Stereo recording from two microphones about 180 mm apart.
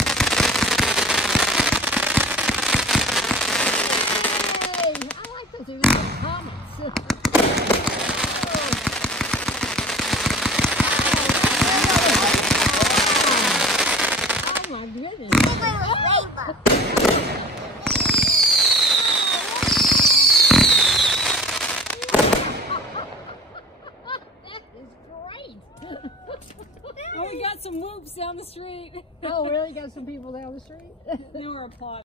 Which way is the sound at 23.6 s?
25° left (ahead or behind).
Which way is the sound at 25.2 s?
30° left (ahead or behind).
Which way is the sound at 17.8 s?
5° left (ahead or behind).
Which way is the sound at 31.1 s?
30° left (ahead or behind).